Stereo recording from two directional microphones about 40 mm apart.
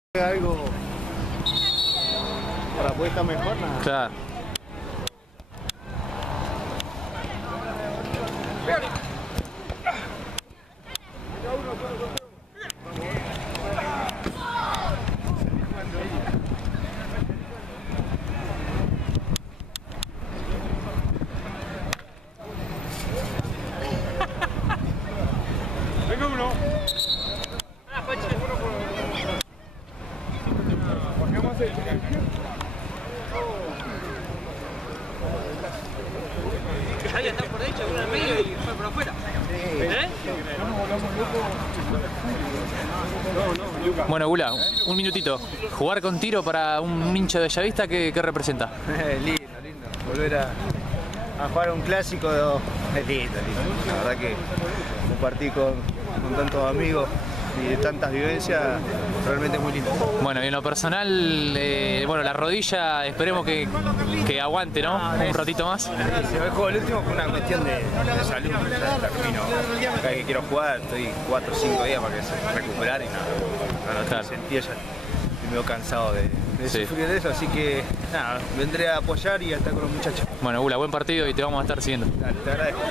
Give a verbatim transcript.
Algo para apuesta mejor, nada. Claro. Venga uno. Ahí está por derecha, uno en medio y fue por afuera. ¿Eh? Bueno, Gula, un minutito. Jugar con Tiro para un hincha de Bellavista, ¿qué, qué representa? lindo, lindo. Volver a, a jugar un clásico es lindo, lindo. La verdad que compartir con, con tantos amigos y de tantas vivencias, realmente es muy lindo. Bueno, y en lo personal, eh, bueno, la rodilla esperemos que, que aguante, ¿no? Ah, un ratito más. Sí, si me juego el último fue una cuestión de, de salud. Ya termino, cada que quiero jugar, estoy cuatro o cinco días para que se recuperar y nada. No, no claro. Sentí ya, estoy medio cansado de, de sí. sufrir de eso, así que nada, vendré a apoyar y a estar con los muchachos. Bueno, Gula, buen partido y te vamos a estar siguiendo. Dale, te agradezco.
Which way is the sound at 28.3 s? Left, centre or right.
Centre.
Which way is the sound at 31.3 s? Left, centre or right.
Left.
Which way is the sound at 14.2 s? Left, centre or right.
Centre.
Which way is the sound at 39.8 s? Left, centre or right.
Centre.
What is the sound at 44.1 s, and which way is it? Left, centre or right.
Speech, centre.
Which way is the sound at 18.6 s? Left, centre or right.
Centre.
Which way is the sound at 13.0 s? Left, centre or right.
Left.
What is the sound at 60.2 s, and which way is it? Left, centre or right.
Speech, centre.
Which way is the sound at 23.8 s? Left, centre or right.
Centre.